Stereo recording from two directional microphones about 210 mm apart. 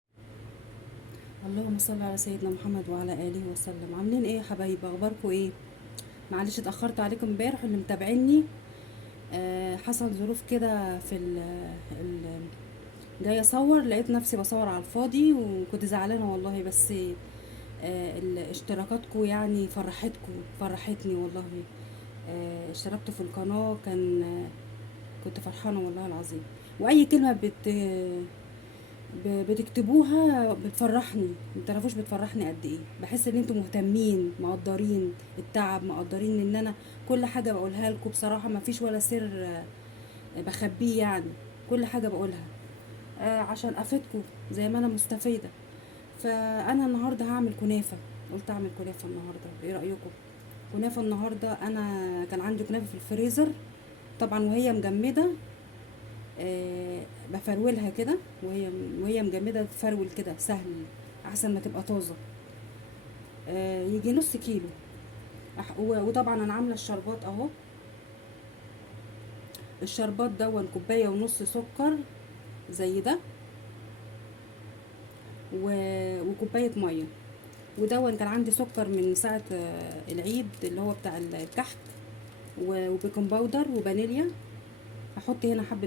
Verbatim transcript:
اللهم صل على سيدنا محمد وعلى اله وسلم. عاملين ايه يا حبايبي؟ اخباركم ايه؟ معلش اتاخرت عليكم امبارح، اللي متابعيني آه حصل ظروف كده في ال ال جايه اصور، لقيت نفسي بصور على الفاضي وكنت زعلانه والله، بس آه اشتراكاتكم يعني فرحتكم فرحتني والله. آه اشتركت في القناه، كان آه كنت فرحانه والله العظيم، واي كلمه بت بتكتبوها بتفرحني، متعرفوش بتفرحني قد ايه. بحس ان انتم مهتمين، مقدرين التعب، مقدرين ان انا كل حاجه بقولها لكم بصراحه، ما فيش ولا سر بخبيه، يعني كل حاجه بقولها آه عشان افيدكم زي ما انا مستفيده. فانا النهارده هعمل كنافه، قلت اعمل كنافه النهارده، ايه رايكم؟ كنافه النهارده، انا كان عندي كنافه في الفريزر طبعا وهي مجمده، أه بفرولها كده وهي وهي مجمده، تفرول كده سهل احسن ما تبقى طازه. أه يجي نص كيلو، وطبعا انا عامله الشربات اهو. الشربات دون كوبايه ونص سكر زي ده، وكوبايه ميه، ودون كان عندي سكر من ساعه العيد اللي هو بتاع الكحك، وبيكنج باودر وفانيليا. هحط هنا حبه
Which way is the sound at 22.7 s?
50° left (ahead or behind).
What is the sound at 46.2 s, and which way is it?
A woman's voice, 50° left (ahead or behind).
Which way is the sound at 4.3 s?
50° left (ahead or behind).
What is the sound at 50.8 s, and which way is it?
A woman's voice, 50° left (ahead or behind).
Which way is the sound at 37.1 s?
50° left (ahead or behind).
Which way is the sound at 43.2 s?
50° left (ahead or behind).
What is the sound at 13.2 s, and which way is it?
Speech, 50° left (ahead or behind).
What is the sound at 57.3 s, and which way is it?
A woman's voice, 50° left (ahead or behind).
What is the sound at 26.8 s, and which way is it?
A woman's voice, 55° left (ahead or behind).